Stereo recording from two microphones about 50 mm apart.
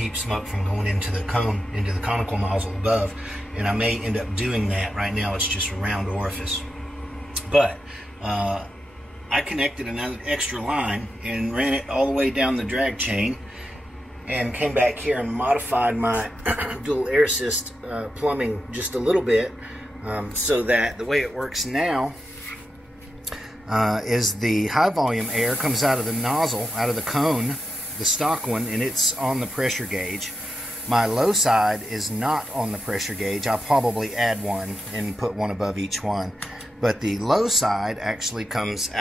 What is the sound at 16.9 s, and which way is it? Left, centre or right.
Speech, right.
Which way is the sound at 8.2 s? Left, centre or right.
Centre.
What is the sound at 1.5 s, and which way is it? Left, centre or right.
Speech, centre.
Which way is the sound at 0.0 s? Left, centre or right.
Centre.